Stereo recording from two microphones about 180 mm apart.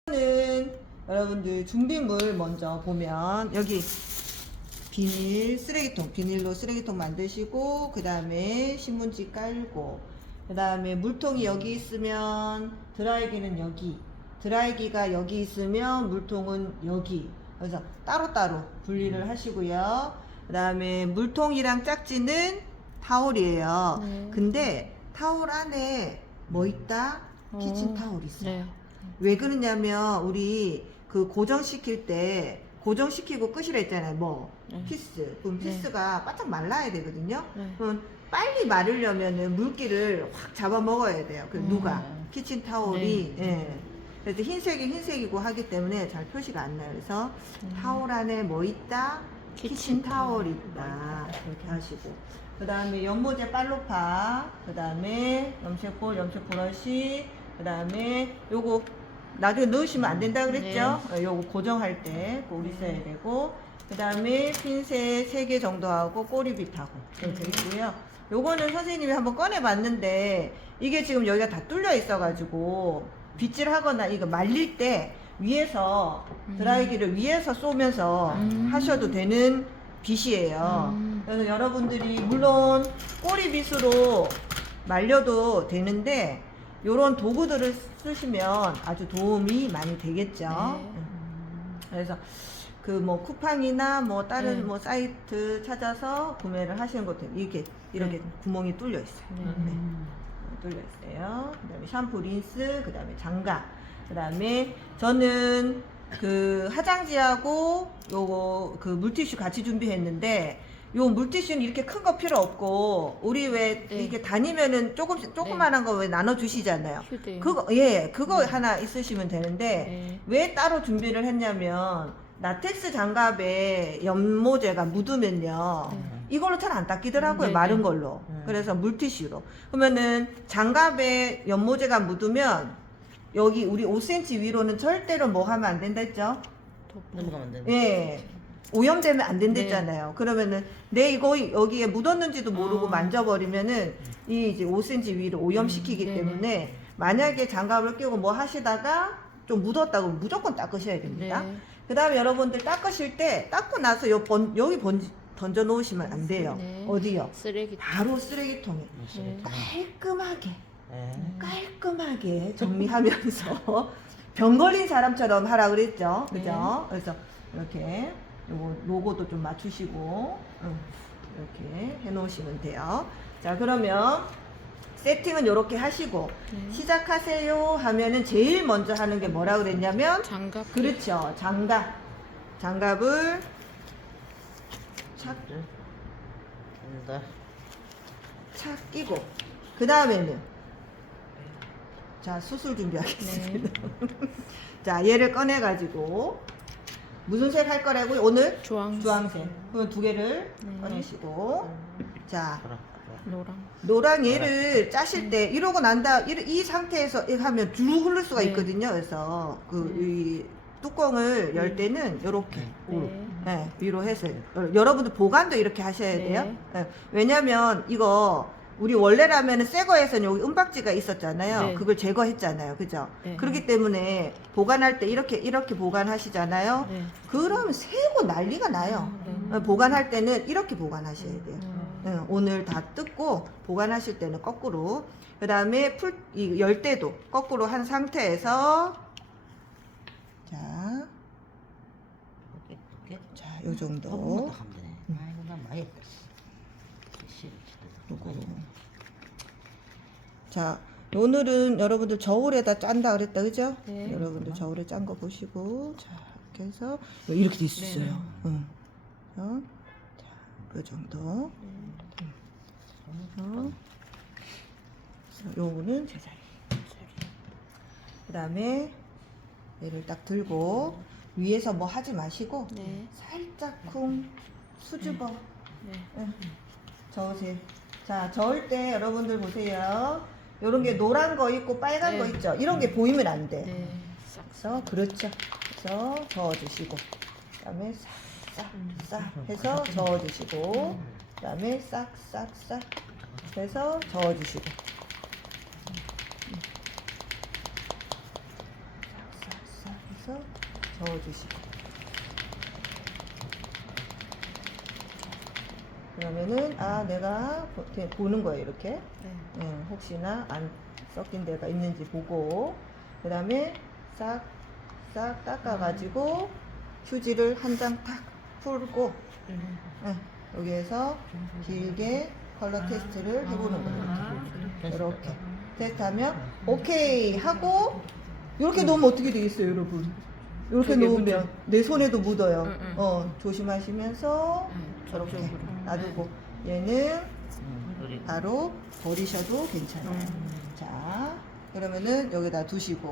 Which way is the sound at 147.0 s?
10° right (ahead or behind).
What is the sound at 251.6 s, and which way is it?
A woman's voice, 35° right (ahead or behind).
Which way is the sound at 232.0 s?
15° right (ahead or behind).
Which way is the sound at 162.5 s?
15° right (ahead or behind).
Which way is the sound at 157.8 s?
10° right (ahead or behind).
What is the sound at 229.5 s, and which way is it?
Speech, 15° right (ahead or behind).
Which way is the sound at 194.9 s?
10° right (ahead or behind).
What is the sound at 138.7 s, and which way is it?
Speech, 15° right (ahead or behind).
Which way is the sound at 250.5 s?
30° right (ahead or behind).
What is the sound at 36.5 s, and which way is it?
A woman's voice, 15° right (ahead or behind).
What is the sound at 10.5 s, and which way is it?
A woman's voice, 20° right (ahead or behind).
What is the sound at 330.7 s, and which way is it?
A woman's voice, 15° right (ahead or behind).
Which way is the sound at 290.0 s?
10° right (ahead or behind).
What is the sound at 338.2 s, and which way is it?
A woman's voice, 20° right (ahead or behind).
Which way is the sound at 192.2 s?
20° right (ahead or behind).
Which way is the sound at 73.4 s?
5° right (ahead or behind).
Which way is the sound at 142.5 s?
5° left (ahead or behind).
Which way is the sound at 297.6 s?
15° right (ahead or behind).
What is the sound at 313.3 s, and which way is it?
Speech, 15° right (ahead or behind).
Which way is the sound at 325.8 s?
25° right (ahead or behind).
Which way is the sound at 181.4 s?
15° right (ahead or behind).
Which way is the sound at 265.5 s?
35° right (ahead or behind).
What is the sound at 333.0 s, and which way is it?
A woman's voice, 20° right (ahead or behind).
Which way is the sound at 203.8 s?
15° right (ahead or behind).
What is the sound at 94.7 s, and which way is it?
A woman's voice, 10° right (ahead or behind).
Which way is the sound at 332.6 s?
Centre (ahead or behind).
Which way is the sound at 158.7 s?
25° right (ahead or behind).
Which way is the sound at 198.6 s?
Centre (ahead or behind).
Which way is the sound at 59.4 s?
5° right (ahead or behind).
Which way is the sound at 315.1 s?
15° right (ahead or behind).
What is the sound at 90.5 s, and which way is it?
A woman's voice, 5° left (ahead or behind).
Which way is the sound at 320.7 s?
20° right (ahead or behind).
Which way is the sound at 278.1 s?
20° right (ahead or behind).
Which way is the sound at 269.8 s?
25° right (ahead or behind).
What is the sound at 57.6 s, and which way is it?
A woman's voice, 5° right (ahead or behind).